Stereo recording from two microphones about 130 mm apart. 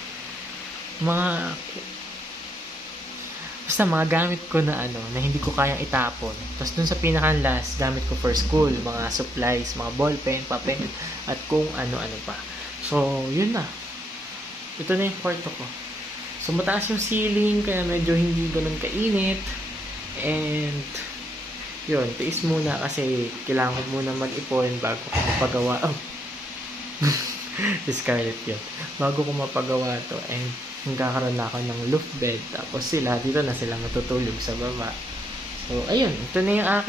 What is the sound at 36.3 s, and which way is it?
Speech, 15° right (ahead or behind).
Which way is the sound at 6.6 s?
30° right (ahead or behind).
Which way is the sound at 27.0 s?
20° right (ahead or behind).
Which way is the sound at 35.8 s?
30° right (ahead or behind).